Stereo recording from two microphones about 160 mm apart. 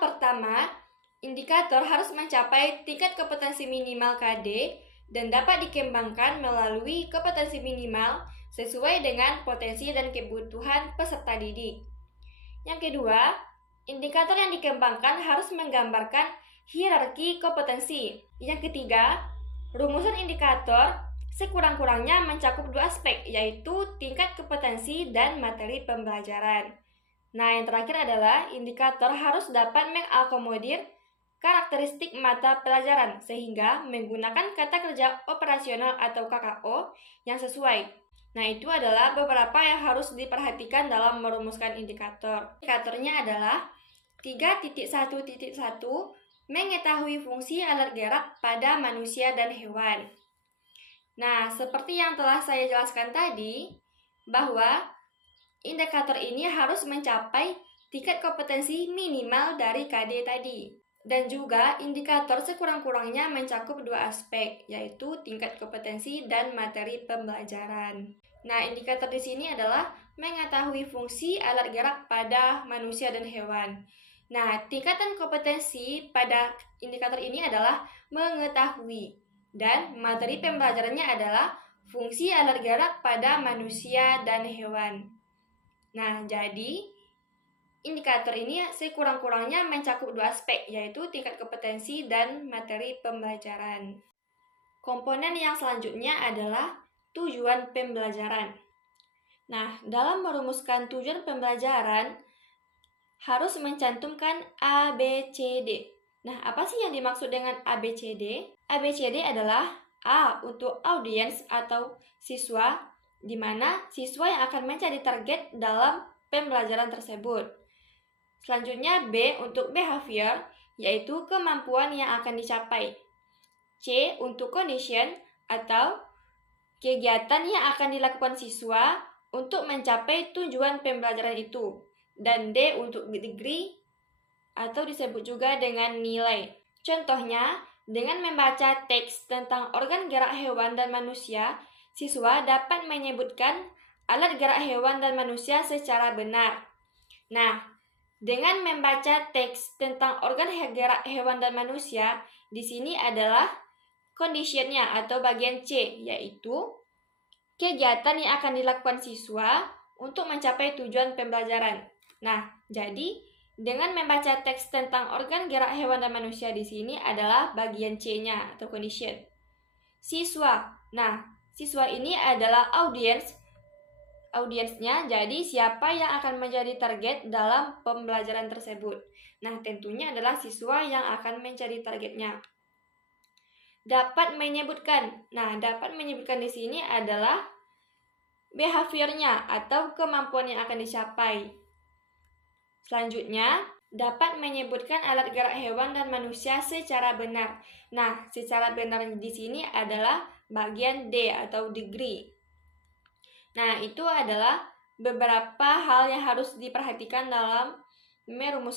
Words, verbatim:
Pertama, indikator harus mencapai tingkat kompetensi minimal K D dan dapat dikembangkan melalui kompetensi minimal sesuai dengan potensi dan kebutuhan peserta didik. Yang kedua, indikator yang dikembangkan harus menggambarkan hierarki kompetensi. Yang ketiga, rumusan indikator sekurang-kurangnya mencakup dua aspek, yaitu tingkat kompetensi dan materi pembelajaran. Nah, yang terakhir adalah indikator harus dapat mengakomodir karakteristik mata pelajaran, sehingga menggunakan kata kerja operasional atau K K O yang sesuai. Nah, itu adalah beberapa yang harus diperhatikan dalam merumuskan indikator. Indikatornya adalah tiga titik satu titik satu, mengetahui fungsi alat gerak pada manusia dan hewan. Nah, seperti yang telah saya jelaskan tadi, bahwa indikator ini harus mencapai tingkat kompetensi minimal dari K D tadi. Dan juga indikator sekurang-kurangnya mencakup dua aspek, yaitu tingkat kompetensi dan materi pembelajaran. Nah, indikator di sini adalah mengetahui fungsi alat gerak pada manusia dan hewan. Nah, tingkatan kompetensi pada indikator ini adalah mengetahui, dan materi pembelajarannya adalah fungsi alat gerak pada manusia dan hewan. Nah, jadi indikator ini sekurang-kurangnya mencakup dua aspek, yaitu tingkat kompetensi dan materi pembelajaran. Komponen yang selanjutnya adalah tujuan pembelajaran. Nah, dalam merumuskan tujuan pembelajaran, harus mencantumkan A, B, C, D. Nah, apa sih yang dimaksud dengan A, B, C, D? A, B, C, D adalah A untuk audiens atau siswa, di mana siswa yang akan menjadi target dalam pembelajaran tersebut. Selanjutnya B untuk behavior, yaitu kemampuan yang akan dicapai. C untuk condition atau kegiatan yang akan dilakukan siswa untuk mencapai tujuan pembelajaran itu. Dan D untuk degree atau disebut juga dengan nilai. Contohnya, dengan membaca teks tentang organ gerak hewan dan manusia, siswa dapat menyebutkan alat gerak hewan dan manusia secara benar. Nah, dengan membaca teks tentang organ gerak hewan dan manusia, di sini adalah condition-nya atau bagian C, yaitu kegiatan yang akan dilakukan siswa untuk mencapai tujuan pembelajaran. Nah, jadi dengan membaca teks tentang organ gerak hewan dan manusia di sini adalah bagian C-nya atau condition. Siswa. Nah, siswa ini adalah audiens. Audiensnya, jadi siapa yang akan menjadi target dalam pembelajaran tersebut. Nah, tentunya adalah siswa yang akan menjadi targetnya. Dapat menyebutkan. Nah, dapat menyebutkan di sini adalah behaviornya atau kemampuan yang akan dicapai. Selanjutnya, dapat menyebutkan alat gerak hewan dan manusia secara benar. Nah, secara benar di sini adalah bagian D atau degree. Nah, itu adalah beberapa hal yang harus diperhatikan dalam merumuskan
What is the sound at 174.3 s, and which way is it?
A woman's voice, 35° left (ahead or behind).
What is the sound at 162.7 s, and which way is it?
A woman's voice, 40° left (ahead or behind).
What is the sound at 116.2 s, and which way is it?
A woman's voice, 40° left (ahead or behind).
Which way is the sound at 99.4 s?
35° left (ahead or behind).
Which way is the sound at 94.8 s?
45° left (ahead or behind).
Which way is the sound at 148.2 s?
40° left (ahead or behind).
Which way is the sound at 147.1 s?
45° left (ahead or behind).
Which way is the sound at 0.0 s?
55° left (ahead or behind).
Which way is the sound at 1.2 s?
55° left (ahead or behind).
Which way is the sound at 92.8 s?
60° left (ahead or behind).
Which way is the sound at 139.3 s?
40° left (ahead or behind).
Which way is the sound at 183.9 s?
40° left (ahead or behind).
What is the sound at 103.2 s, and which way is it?
A woman's voice, 35° left (ahead or behind).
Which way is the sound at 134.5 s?
35° left (ahead or behind).